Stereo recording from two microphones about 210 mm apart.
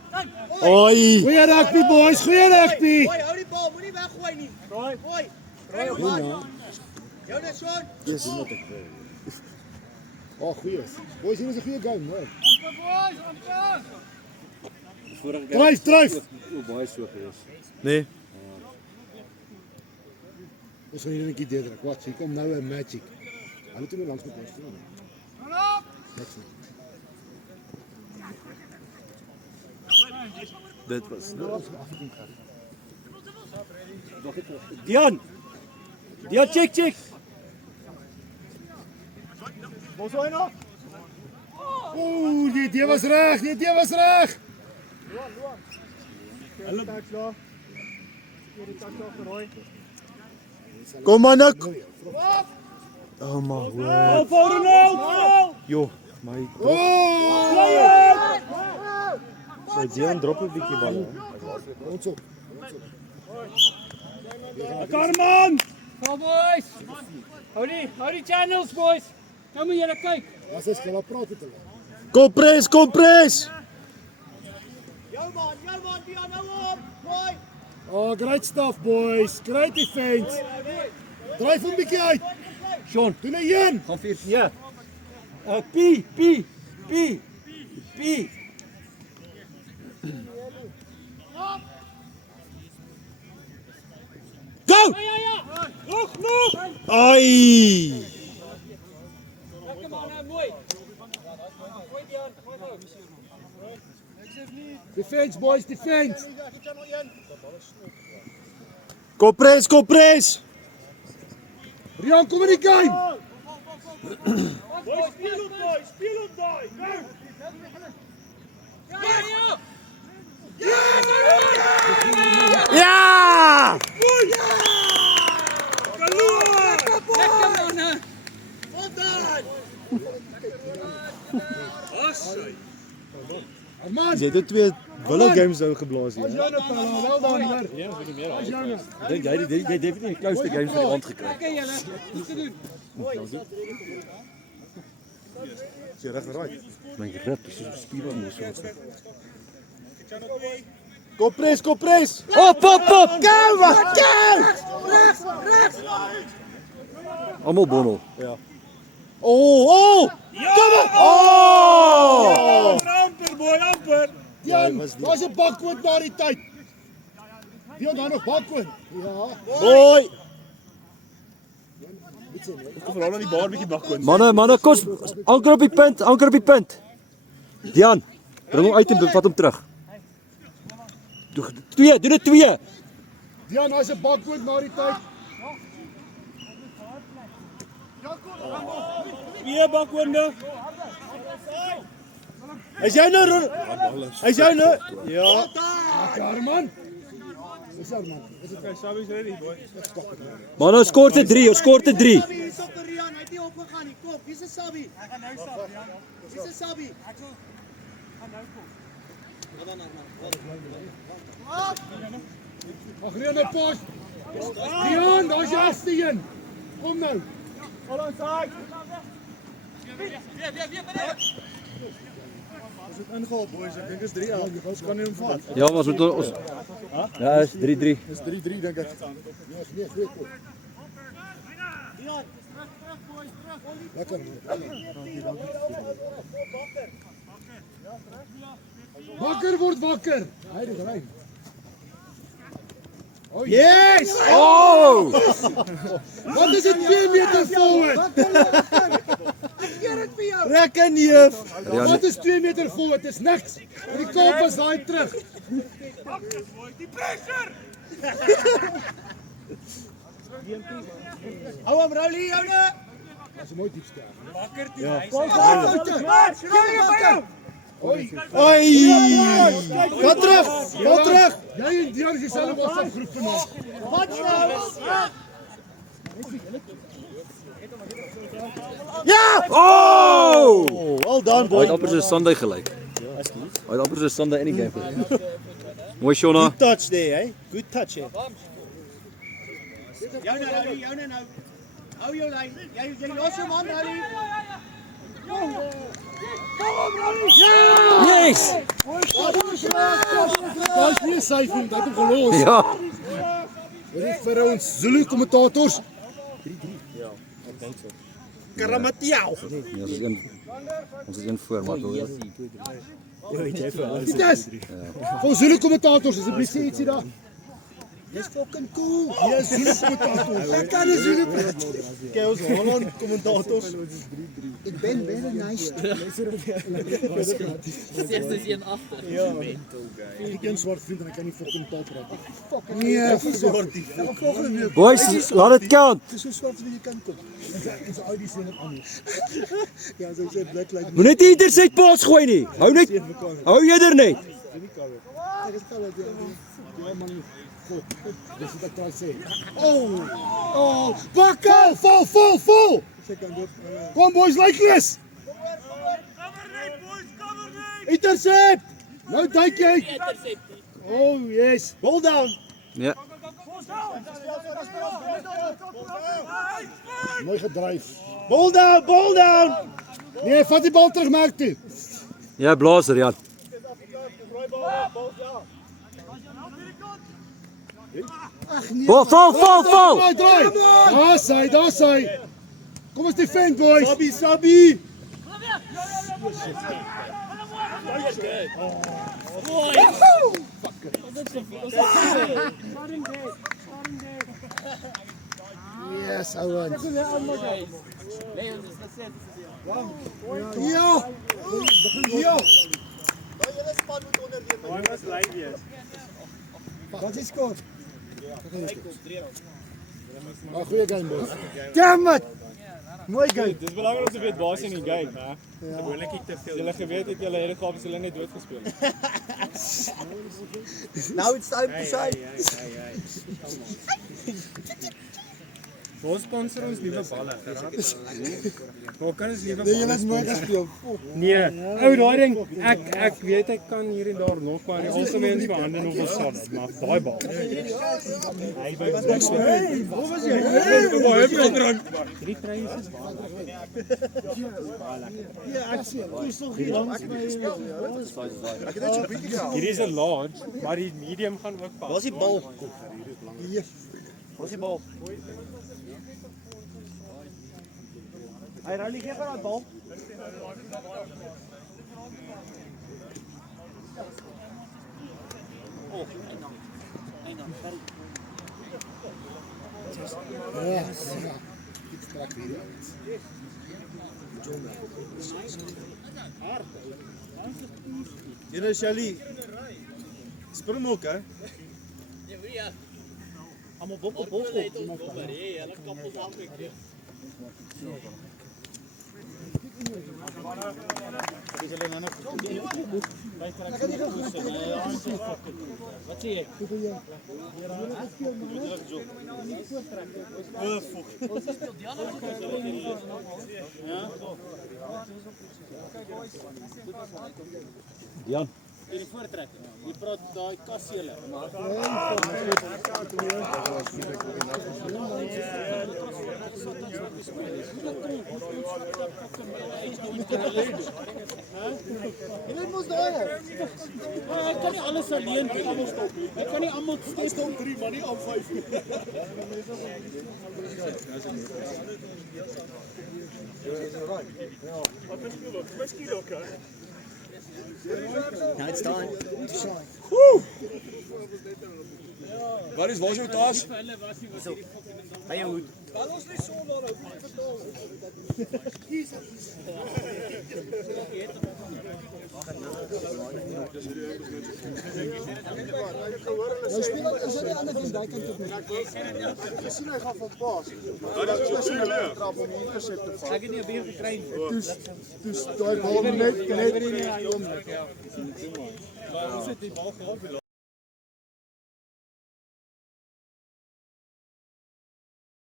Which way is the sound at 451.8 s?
40° left (ahead or behind).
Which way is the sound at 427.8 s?
45° left (ahead or behind).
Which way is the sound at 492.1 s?
5° left (ahead or behind).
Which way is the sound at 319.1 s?
35° left (ahead or behind).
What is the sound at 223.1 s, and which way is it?
Speech, 45° left (ahead or behind).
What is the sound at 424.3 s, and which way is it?
Speech, 35° left (ahead or behind).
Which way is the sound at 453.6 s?
50° left (ahead or behind).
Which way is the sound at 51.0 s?
20° left (ahead or behind).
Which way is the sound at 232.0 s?
40° left (ahead or behind).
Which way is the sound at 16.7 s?
40° right (ahead or behind).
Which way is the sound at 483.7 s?
40° right (ahead or behind).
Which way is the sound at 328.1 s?
55° right (ahead or behind).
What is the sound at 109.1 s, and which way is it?
A man's voice, 10° left (ahead or behind).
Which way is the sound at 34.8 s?
40° right (ahead or behind).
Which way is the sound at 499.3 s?
15° left (ahead or behind).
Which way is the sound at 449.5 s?
40° right (ahead or behind).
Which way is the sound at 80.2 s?
40° left (ahead or behind).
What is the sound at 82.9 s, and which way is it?
Speech, 45° right (ahead or behind).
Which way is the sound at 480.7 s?
50° left (ahead or behind).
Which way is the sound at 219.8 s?
5° right (ahead or behind).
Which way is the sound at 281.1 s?
25° left (ahead or behind).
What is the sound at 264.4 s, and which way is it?
A man's voice, 50° left (ahead or behind).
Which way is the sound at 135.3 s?
45° left (ahead or behind).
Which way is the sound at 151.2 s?
25° left (ahead or behind).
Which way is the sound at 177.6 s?
20° left (ahead or behind).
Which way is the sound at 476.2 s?
55° right (ahead or behind).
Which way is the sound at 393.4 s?
5° right (ahead or behind).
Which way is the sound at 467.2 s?
25° right (ahead or behind).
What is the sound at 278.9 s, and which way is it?
Speech, 15° left (ahead or behind).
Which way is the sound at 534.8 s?
20° left (ahead or behind).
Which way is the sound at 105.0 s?
55° left (ahead or behind).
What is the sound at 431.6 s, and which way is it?
Speech, 40° right (ahead or behind).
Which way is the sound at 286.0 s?
5° right (ahead or behind).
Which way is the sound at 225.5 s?
Centre (ahead or behind).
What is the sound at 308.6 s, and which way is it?
A man's voice, 55° left (ahead or behind).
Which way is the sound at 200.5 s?
20° left (ahead or behind).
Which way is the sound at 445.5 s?
45° left (ahead or behind).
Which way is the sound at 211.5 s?
15° right (ahead or behind).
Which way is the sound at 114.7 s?
40° left (ahead or behind).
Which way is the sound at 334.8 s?
20° right (ahead or behind).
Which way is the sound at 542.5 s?
55° left (ahead or behind).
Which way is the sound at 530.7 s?
55° left (ahead or behind).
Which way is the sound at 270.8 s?
50° left (ahead or behind).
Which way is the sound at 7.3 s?
50° left (ahead or behind).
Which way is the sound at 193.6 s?
15° right (ahead or behind).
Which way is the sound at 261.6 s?
50° left (ahead or behind).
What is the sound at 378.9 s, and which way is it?
Speech, 15° right (ahead or behind).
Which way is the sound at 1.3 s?
35° left (ahead or behind).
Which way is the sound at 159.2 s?
25° left (ahead or behind).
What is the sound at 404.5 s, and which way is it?
Speech, 40° left (ahead or behind).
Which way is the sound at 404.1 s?
40° left (ahead or behind).